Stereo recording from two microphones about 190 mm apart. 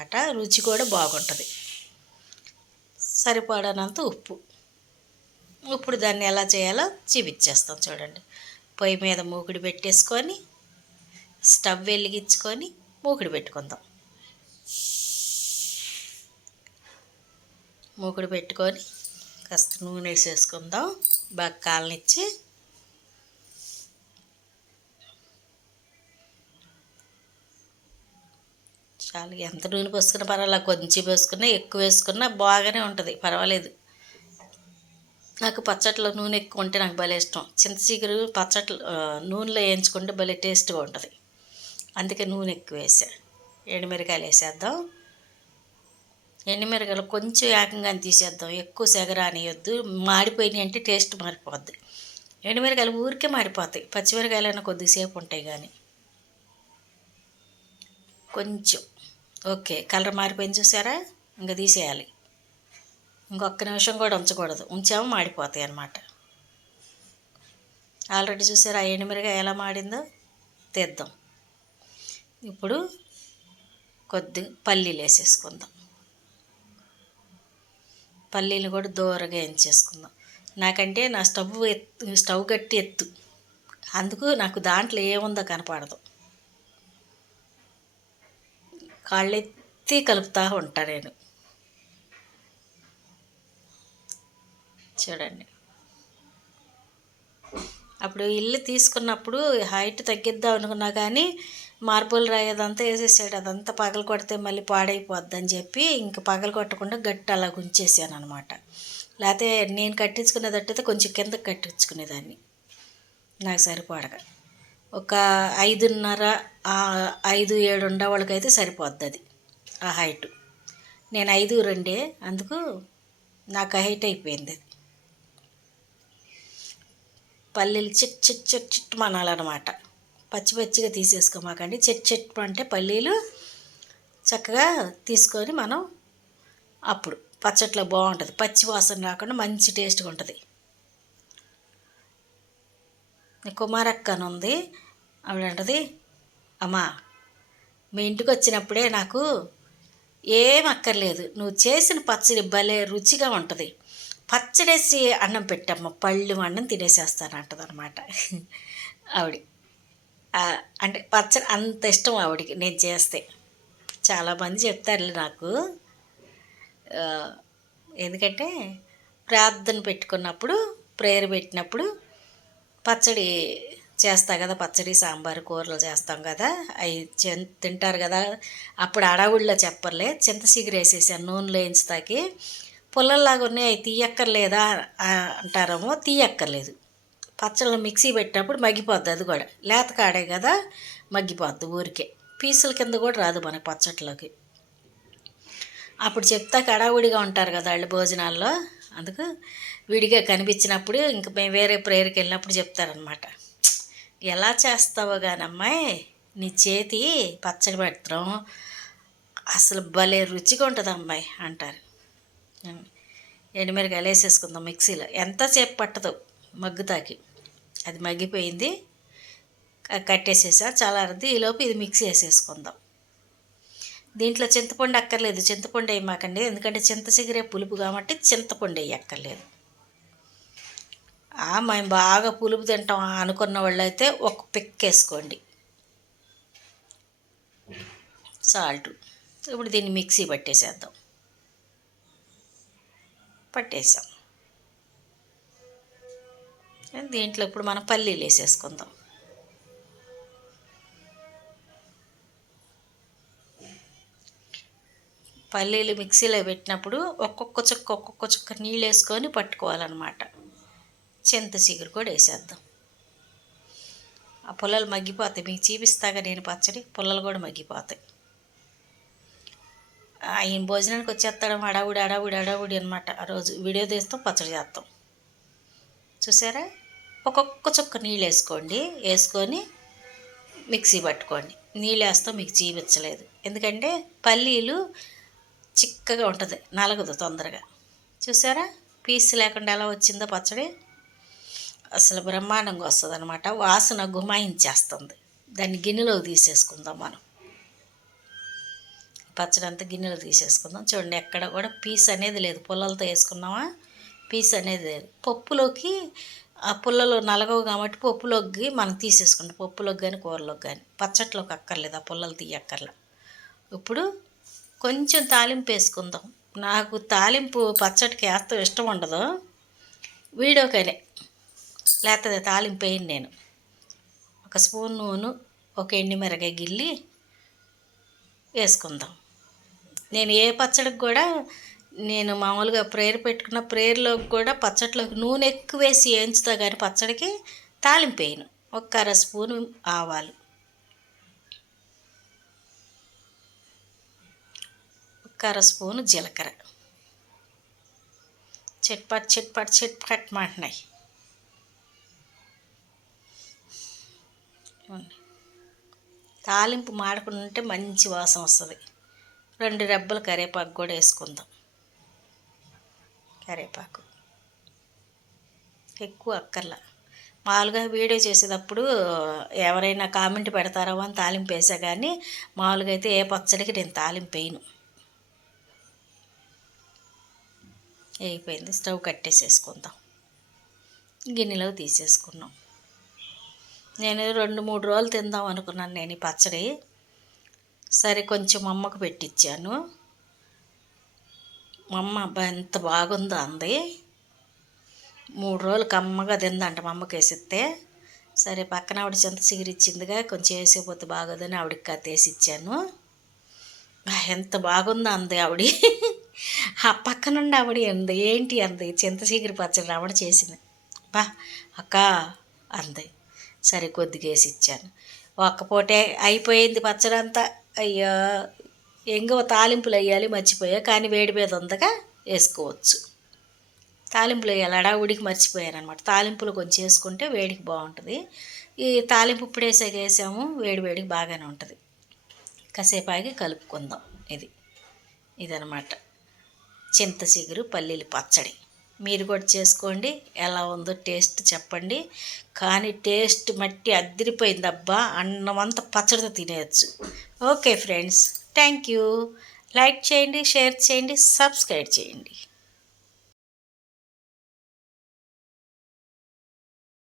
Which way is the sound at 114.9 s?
10° left (ahead or behind).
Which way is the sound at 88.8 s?
5° left (ahead or behind).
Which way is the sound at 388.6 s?
5° left (ahead or behind).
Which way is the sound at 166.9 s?
10° left (ahead or behind).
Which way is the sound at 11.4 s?
Centre (ahead or behind).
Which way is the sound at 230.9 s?
10° left (ahead or behind).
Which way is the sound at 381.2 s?
5° left (ahead or behind).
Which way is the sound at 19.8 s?
25° right (ahead or behind).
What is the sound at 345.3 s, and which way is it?
A woman's voice, 5° left (ahead or behind).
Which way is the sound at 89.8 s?
5° left (ahead or behind).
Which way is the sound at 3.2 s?
Centre (ahead or behind).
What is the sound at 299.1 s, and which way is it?
A woman's voice, 5° left (ahead or behind).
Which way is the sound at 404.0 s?
5° left (ahead or behind).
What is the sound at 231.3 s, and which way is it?
A woman's voice, 10° left (ahead or behind).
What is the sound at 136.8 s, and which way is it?
Speech, 10° left (ahead or behind).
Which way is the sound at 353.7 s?
5° left (ahead or behind).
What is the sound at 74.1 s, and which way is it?
A woman's voice, 5° left (ahead or behind).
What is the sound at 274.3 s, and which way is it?
Speech, 5° left (ahead or behind).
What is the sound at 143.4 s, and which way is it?
A woman's voice, 10° left (ahead or behind).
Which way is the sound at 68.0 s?
5° left (ahead or behind).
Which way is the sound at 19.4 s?
Centre (ahead or behind).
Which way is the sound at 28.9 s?
10° left (ahead or behind).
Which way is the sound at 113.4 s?
10° left (ahead or behind).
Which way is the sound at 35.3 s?
5° left (ahead or behind).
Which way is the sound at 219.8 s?
10° left (ahead or behind).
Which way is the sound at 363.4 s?
5° left (ahead or behind).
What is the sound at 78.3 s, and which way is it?
A woman's voice, 5° left (ahead or behind).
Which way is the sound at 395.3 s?
5° left (ahead or behind).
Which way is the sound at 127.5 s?
10° left (ahead or behind).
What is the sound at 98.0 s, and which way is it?
Speech, 5° left (ahead or behind).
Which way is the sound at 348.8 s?
5° left (ahead or behind).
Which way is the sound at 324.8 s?
5° left (ahead or behind).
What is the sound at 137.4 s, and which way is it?
A woman's voice, 10° left (ahead or behind).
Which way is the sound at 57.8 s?
5° left (ahead or behind).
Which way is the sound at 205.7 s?
10° left (ahead or behind).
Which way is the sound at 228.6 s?
10° left (ahead or behind).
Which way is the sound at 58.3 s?
10° left (ahead or behind).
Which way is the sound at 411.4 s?
Centre (ahead or behind).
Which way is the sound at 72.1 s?
5° left (ahead or behind).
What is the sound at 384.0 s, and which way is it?
A woman's voice, 5° left (ahead or behind).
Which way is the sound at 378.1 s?
5° left (ahead or behind).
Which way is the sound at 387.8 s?
5° left (ahead or behind).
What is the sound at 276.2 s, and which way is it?
A woman's voice, 5° left (ahead or behind).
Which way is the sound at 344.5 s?
5° left (ahead or behind).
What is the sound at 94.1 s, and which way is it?
Clicking, 5° left (ahead or behind).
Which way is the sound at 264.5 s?
5° left (ahead or behind).